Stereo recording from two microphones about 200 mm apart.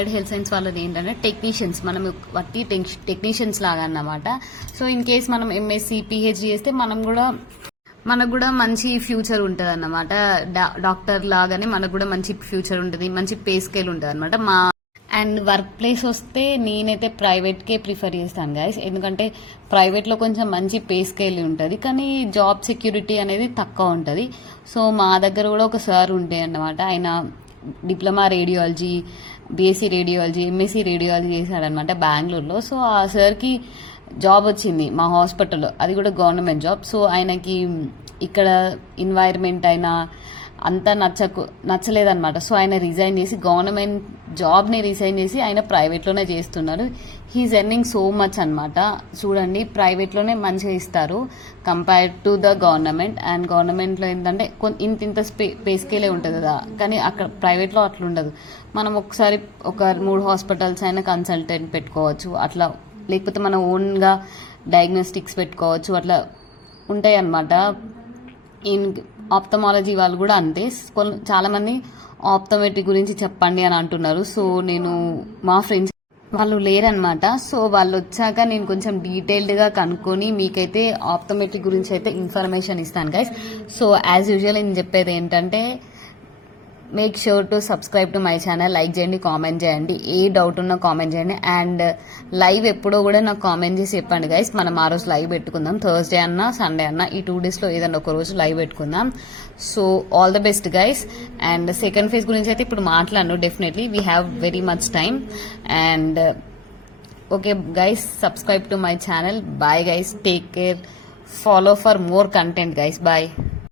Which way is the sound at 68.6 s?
25° left (ahead or behind).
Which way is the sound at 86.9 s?
15° left (ahead or behind).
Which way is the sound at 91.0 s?
15° left (ahead or behind).